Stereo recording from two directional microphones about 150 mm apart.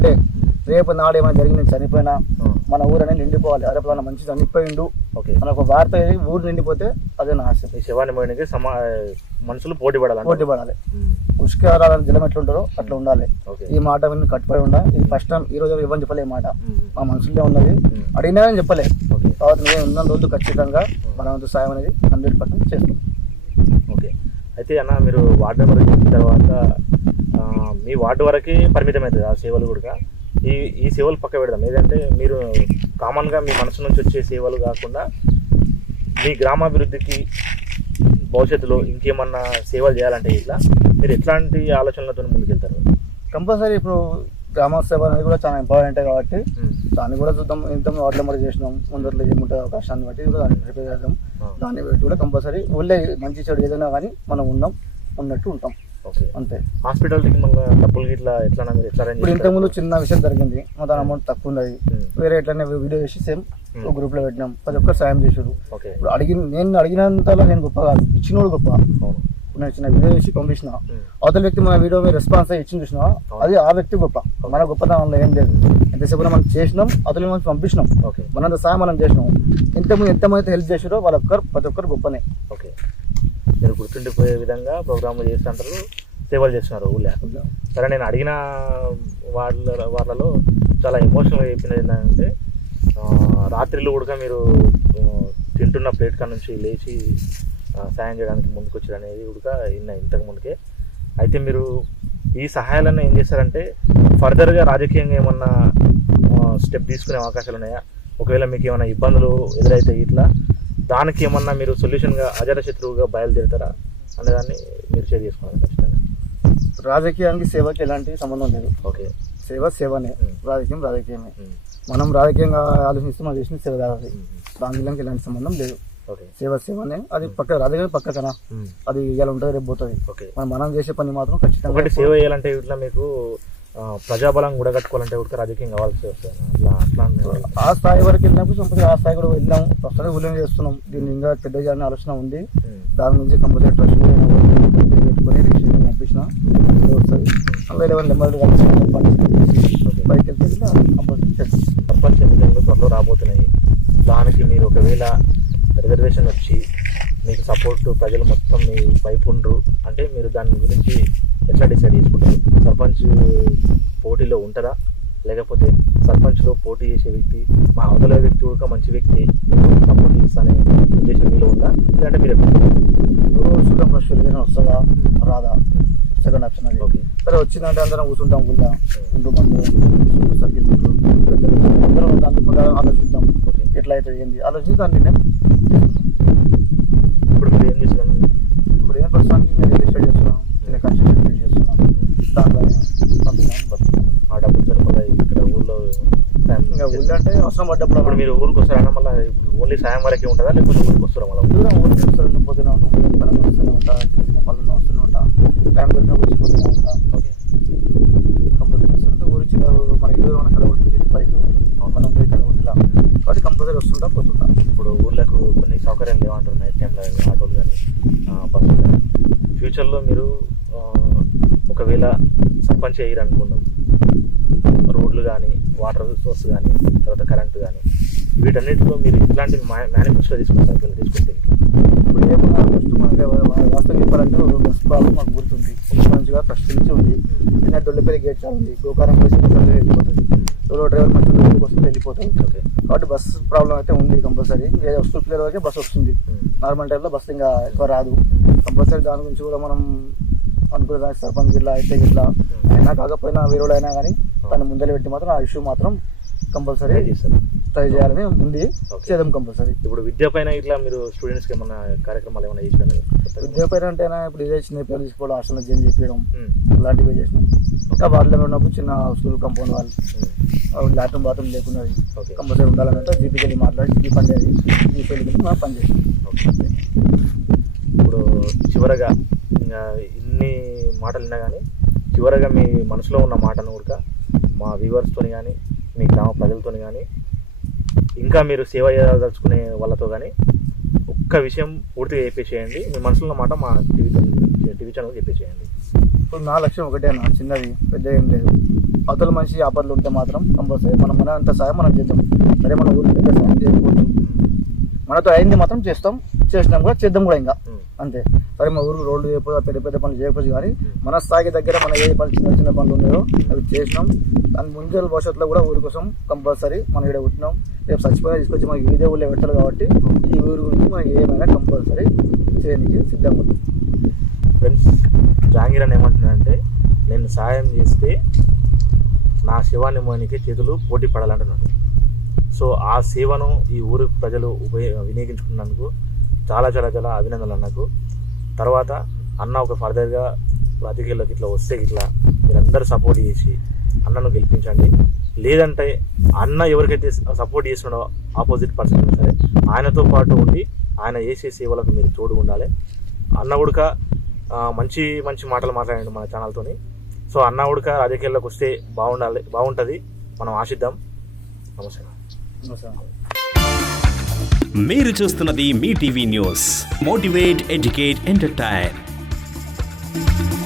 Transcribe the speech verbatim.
అంటే రేపు నాడు ఏమైనా జరిగింది చనిపోయినా మన ఊరు అనేది నిండిపోవాలి. అరే మన మంచి చనిపోయిండు మన ఒక వార్త ఊరు నిండిపోతే అదే నా ఆశ. ఈ శవాన్ని మోయడానికి సమా మనుషులు పోటీ పడాలి పోటీ పడాలి పుష్కరాల జలం ఎట్లా ఉంటారో అట్లా ఉండాలి. ఈ మాట విని కట్టుబడి ఉండాలి. ఇది ఫస్ట్ టైం ఈ రోజు ఇవ్వని చెప్పలే మాట మా మనసులో ఉన్నది అడిగినా అని చెప్పలే. కాబట్టి నేను ఉన్న రోజు ఖచ్చితంగా మన వంతు సాయం అనేది హండ్రెడ్ పర్సెంట్ చేస్తాం. ఓకే అయితే అన్న మీరు వార్డు నెంబర్ వచ్చిన తర్వాత మీ వార్డు వరకు పరిమితం అవుతుంది ఆ సేవలు కూడా. ఈ ఈ సేవలు పక్క పెడదాం. ఏదంటే మీరు కామన్గా మీ మనసు నుంచి వచ్చే సేవలు కాకుండా మీ గ్రామాభివృద్ధికి భవిష్యత్తులో ఇంకేమన్నా సేవలు చేయాలంటే ఇట్లా మీరు ఎట్లాంటి ఆలోచనలతో ముందుకెళ్తారు? కంపల్సరీ ఇప్పుడు గ్రామ సేవ అనేది కూడా చాలా ఇంపార్టెంట్ కాబట్టి దాన్ని కూడా చూద్దాం. ఎంత వార్డు నెంబర్ చేసినాం ముందట్లో ఏముంటుంది అవకాశాన్ని బట్టి కూడా దాన్ని ప్రిపేర్ చేద్దాం. దాన్ని బట్టి కూడా కంపల్సరీ ఊళ్ళో మంచి చెడు ఏదైనా కానీ మనం ఉన్నాం ఉన్నట్టు ఉంటాం. అంతే. హాస్పిటల్ డబ్బులు ఇట్లా ఎట్లా ఇప్పుడు ఇంతకుముందు చిన్న విషయం జరిగింది మొత్తం అమౌంట్ తక్కువ ఉన్నది వేరే ఎట్లనే వీడియో చేసి సేమ్ ఒక గ్రూప్ లో పెట్టినాం. ప్రతి ఒక్కరు సాయం చేసారు. ఇప్పుడు అడిగి నేను అడిగినంతలో నేను గొప్ప కాదు ఇచ్చినోడు గొప్ప. నేను చిన్న వీడియో చేసి పంపించిన అవతల వ్యక్తి మన వీడియో మీద రెస్పాన్స్ ఇచ్చింది చూసినా అది ఆ వ్యక్తి గొప్ప. మన గొప్పతనంలో ఏం లేదు. ఎంతసేపు మనం చేసినాం అవతల మనం పంపించినాం మనంత సాయం మనం చేసినాం. ఇంతకుముందు ఎంతమంది హెల్ప్ చేసారో వాళ్ళొక్కరు ప్రతి ఒక్కరు గొప్పనే. ఓకే మీరు గుర్తుండిపోయే విధంగా ప్రోగ్రాములు చేసేంతలో సేవలు చేస్తున్నారు ఊళ్ళో. సరే నేను అడిగిన వాళ్ళ వాళ్ళలో చాలా ఎమోషనల్గా చెప్పినది ఏంటంటే రాత్రిలో కూడా మీరు తింటున్న ప్లేట్ కాడ నుంచి లేచి సాయం చేయడానికి ముందుకు వచ్చారు అనేది కూడా విన్నా ఇంతకు ముందుకే. అయితే మీరు ఈ సహాయాలను ఏం చేస్తారంటే ఫర్దర్గా రాజకీయంగా ఏమన్నా స్టెప్ తీసుకునే అవకాశాలు ఉన్నాయా? ఒకవేళ మీకు ఏమైనా ఇబ్బందులు ఎదురైతే ఇట్లా దానికి ఏమన్నా మీరు సొల్యూషన్గా అజాతశత్రువుగా బయలుదేరుతారా అనేదాన్ని మీరు షేర్ చేసుకోవాలి ఖచ్చితంగా. రాజకీయానికి సేవకి ఎలాంటి సంబంధం లేదు. ఓకే సేవ సేవనే రాజకీయం రాజకీయమే. మనం రాజకీయంగా ఆలోచిస్తే మనం చేసిన సేవ కాదు. రాజకీయానికి ఎలాంటి సంబంధం లేదు. సేవ సేవనే అది పక్క రాజకీయం పక్క కదా అది ఇవాళ ఉంటుంది రేపు పోతుంది. మనం మనం చేసే పని మాత్రం ఖచ్చితంగా ఒకటి సేవ చేయాలంటే ఇట్లా మీకు ప్రజాబలం కూడా కట్టుకోవాలంటే కూడా రాజకీయం కావాల్సి వస్తుంది. అట్లా అట్లా ఆ స్థాయి వరకు వెళ్ళినప్పుడు సంపద ఆ స్థాయి కూడా వెళ్ళాం ప్రస్తుతం ఉల్లేఖం చేస్తున్నాం. దీన్ని ఇంకా పెద్ద చేయాలని ఆలోచన ఉంది. దాని నుంచి కంపల్సరీ ట్రస్ట్ పెట్టుకొని రిజిస్ట్రేషన్ పంపించిన వస్తుంది. అలా లెవెల్ నెంబర్ కలిసి బయట వెళ్తే కంపల్సరీ చేస్తాం. ప్రపంచ ఎన్నికలు త్వరలో రాబోతున్నాయి. దానికి మీరు ఒకవేళ రిజర్వేషన్ వచ్చి మీకు సపోర్ట్ ప్రజలు మొత్తం మీ వైపు ఉండరు అంటే మీరు దాని గురించి ఎట్లా డిసైడ్ చేసుకుంటారు? సర్పంచ్ పోటీలో ఉంటారా లేకపోతే సర్పంచ్లో పోటీ చేసే వ్యక్తి మా అవతల వ్యక్తి కూడా మంచి వ్యక్తి సపోర్ట్ చేస్తానే ఉద్దేశం మీలో ఉందా లేదంటే మీరు చూద్దాం ఫస్ట్ రిజర్వేషన్ వస్తుందా రాదా సెకండ్ ఆప్షన్ అది. ఓకే సరే వచ్చిందంటే అందరం కూర్చుంటాం కూడా ముందు మందు సర్కిల్ అందరం దాని ఆలోచిద్దాం ఎట్లా అవుతుంది ఏంది ఆలోచించి దాన్ని నేను ఇప్పుడు మీరు ఏం చేస్తున్నాను ఇప్పుడు ఏం ప్రస్తుతానికి నేను రిజిస్టర్ చేస్తున్నాను. కష్టపడి చేస్తున్నాం. దాంట్లోనే ఆ డబ్బులు సరిపడా ఇక్కడ ఊళ్ళో ఇంకా ఊళ్ళో అంటే అవసరం పడ్డప్పుడు అప్పుడు మీరు ఊరికి వస్తారన్నా మళ్ళీ ఇప్పుడు ఓన్లీ సాయం వరకే ఉంటుందా లేకపోతే ఊరికి వస్తారా? మళ్ళీ దూరం ఊరికి వస్తారంటే పోతూనే ఉంటాం, పనులు వస్తూనే ఉంటా, చిన్న చిన్న పనులు వస్తూనే ఉంటా, టైం దొరికినప్పుడు వచ్చిపోతూనే ఉంటా. ఓకే, కంపల్సరీ వస్తుంటే ఊరి చిన్న మనకి దూరం ఉన్న కలగొట్టి పది కిలోమీటర్లు మనం పోయి కలగొట్టిలా కాబట్టి కంపల్సరీ వస్తుంటా పోతుంటా. ఇప్పుడు ఊళ్ళకు కొన్ని సౌకర్యాలు ఏమంటారు నైట్ టైంలో ఆటోలు కానీ బస్సులు కానీ ఫ్యూచర్లో మీరు ఒకవేళ సర్పంచ్ అయ్యారనుకుందాం, రోడ్లు కానీ వాటర్ సోర్స్ కానీ తర్వాత కరెంటు కానీ వీటన్నిటిలో మీరు ఇట్లాంటి మేనిఫెస్టో తీసుకుంటారు పిల్లలు తీసుకుంటే ఇప్పుడు ఏమన్నా ఫస్ట్ మనకి వాస్తవం చెప్పాలంటే బస్ ప్రాబ్లం మాకు గుర్తుంది మంచిగా ఫస్ట్ నుంచి ఉంది. నిన్న డొల్లపల్లి గేట్ చాలా ఉంది, గోకారం వేసి వెళ్ళిపోతుంది, సోలో డ్రైవర్ మంచి రోజుల కోసం వెళ్ళిపోతుంది. ఓకే, కాబట్టి బస్ ప్రాబ్లం అయితే ఉంది కంపల్సరీ. స్కూల్ పిల్లల వరకే బస్ వస్తుంది, నార్మల్ టైంలో బస్ ఇంకా ఎక్కువ రాదు. కంపల్సరీ దాని గురించి కూడా మనం అనుకునే దానికి సర్పంచ్ ఇట్లా అయితే ఇట్లా అయినా కాకపోయినా వేరే అయినా కానీ తను ముందర పెట్టి మాత్రం ఆ ఇష్యూ మాత్రం కంపల్సరీ ట్రై చేయాలని ఉంది, చేద్దాం కంపల్సరీ. ఇప్పుడు విద్య పైన ఇట్లా మీరు స్టూడెంట్స్కి ఏమన్నా కార్యక్రమాలు ఏమైనా చేసినా? విద్య పైన అంటే ఇప్పుడు ఇదే చిన్న పిల్లలు తీసుకోవడం, హాస్టల్లో జైన్ చెప్పడం అలాంటివి చేసినాం. ఇంకా వాటిలో ఉన్నప్పుడు చిన్న స్కూల్ కంపౌండ్ వాళ్ళు లాట్రూమ్ బాత్రూమ్ లేకుండా కంపల్సరీ ఉండాలంటే జీపీకి వెళ్ళి మాట్లాడి జీపీ పని చేయాలి, జీపీ వెళ్ళి మనం పని చేస్తాం. ఇప్పుడు చివరగా ఇంకా ఇన్ని మాటలు విన్నా కానీ చివరగా మీ మనసులో ఉన్న మాటను కూడా మా వ్యూవర్స్తో కానీ మీ గ్రామ ప్రజలతో కానీ ఇంకా మీరు సేవ చేయదలుచుకునే వాళ్ళతో కానీ ఒక్క విషయం పూర్తిగా చెప్పేసేయండి. మీ మనసులో మాట మా టీవీ టీవీ ఛానల్ చెప్పేసేయండి. ఇప్పుడు నా లక్ష్యం ఒకటేనా, చిన్నది పెద్ద ఏం లేదు. అవతల మనిషి ఆపదలు ఉంటే మాత్రం కంపల్సరీ మనం మన అంత సాయం మనం చేద్దాం. సరే మన ఊరికి పెద్ద సాయం చేయకపోవచ్చు, మనతో అయింది మాత్రం చేస్తాం, చేసినాం కూడా చేద్దాం కూడా ఇంకా అంతే. సరే మా ఊరికి రోడ్లు చేయకపోతే పెద్ద పెద్ద పనులు చేయకపోవచ్చు కానీ మన స్థాయికి దగ్గర మన ఏ పనులు చిన్న చిన్న పనులు ఉన్నాయో అవి చేసినాం. దాని ముందు భవిష్యత్తులో కూడా ఊరి కోసం కంపల్సరీ మనం ఇక్కడ పుట్టినాం, రేపు చచ్చిపోయినా తీసుకొచ్చి మనకి ఇదే ఊళ్ళో పెట్టాలి కాబట్టి ఈ ఊరి గురించి మనకి ఏమైనా కంపల్సరీ చేయడానికి సిద్ధంగా ఉంది. ఫ్రెండ్స్, జాంగీర్ అని ఏమంటున్నానంటే నేను సాయం చేస్తే నా శివాన్ని మోనికి చేతులు పోటీ పడాలంటున్నాడు. సో ఆ సేవను ఈ ఊరి ప్రజలు ఉపయోగ వినియోగించుకున్నందుకు చాలా చాలా చాలా అభినందనలు అన్నకు. తర్వాత అన్న ఒక ఫర్దర్గా రాజకీయాల్లోకి ఇట్లా వస్తే ఇట్లా మీరందరూ సపోర్ట్ చేసి అన్నను గెలిపించండి. లేదంటే అన్న ఎవరికైతే సపోర్ట్ చేస్తున్నాడో ఆపోజిట్ పర్సన్ సరే ఆయనతో పాటు ఉండి ఆయన చేసే సేవలకు మీరు తోడు ఉండాలి. అన్న ఉడక మంచి మంచి మాటలు మాట్లాడండి మన ఛానల్తోని. సో అన్న ఉడక రాజకీయాల్లోకి వస్తే బాగుండాలి, బాగుంటుంది, మనం ఆశిద్దాం. నమస్కారం. మీరు చూస్తున్నది మీ TV news. Motivate, educate, entertain.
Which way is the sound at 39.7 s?
10° right (ahead or behind).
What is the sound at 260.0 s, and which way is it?
Speech, 5° right (ahead or behind).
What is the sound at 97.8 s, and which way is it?
Speech, 10° right (ahead or behind).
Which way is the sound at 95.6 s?
10° right (ahead or behind).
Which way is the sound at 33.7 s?
15° right (ahead or behind).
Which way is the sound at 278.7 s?
10° right (ahead or behind).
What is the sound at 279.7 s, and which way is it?
Speech, 10° right (ahead or behind).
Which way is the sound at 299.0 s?
10° left (ahead or behind).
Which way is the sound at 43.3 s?
10° left (ahead or behind).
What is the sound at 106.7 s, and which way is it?
Speech, 10° right (ahead or behind).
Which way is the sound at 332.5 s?
15° right (ahead or behind).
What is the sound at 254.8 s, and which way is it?
Speech, 15° left (ahead or behind).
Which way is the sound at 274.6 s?
50° right (ahead or behind).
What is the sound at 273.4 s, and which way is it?
Speech, 50° right (ahead or behind).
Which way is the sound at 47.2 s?
10° left (ahead or behind).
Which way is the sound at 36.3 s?
10° right (ahead or behind).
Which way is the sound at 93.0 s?
10° right (ahead or behind).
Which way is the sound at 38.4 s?
10° right (ahead or behind).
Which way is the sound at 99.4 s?
15° right (ahead or behind).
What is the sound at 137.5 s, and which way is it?
Speech, 15° left (ahead or behind).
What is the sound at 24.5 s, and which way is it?
Speech, 10° right (ahead or behind).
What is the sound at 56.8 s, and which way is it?
Speech, 15° right (ahead or behind).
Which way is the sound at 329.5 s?
15° right (ahead or behind).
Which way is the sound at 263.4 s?
15° left (ahead or behind).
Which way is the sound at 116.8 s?
15° left (ahead or behind).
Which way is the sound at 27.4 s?
10° right (ahead or behind).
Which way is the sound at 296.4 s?
10° left (ahead or behind).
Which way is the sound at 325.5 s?
10° right (ahead or behind).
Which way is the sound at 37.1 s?
55° right (ahead or behind).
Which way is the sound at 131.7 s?
10° right (ahead or behind).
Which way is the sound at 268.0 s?
15° left (ahead or behind).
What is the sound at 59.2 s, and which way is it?
Speech, 10° left (ahead or behind).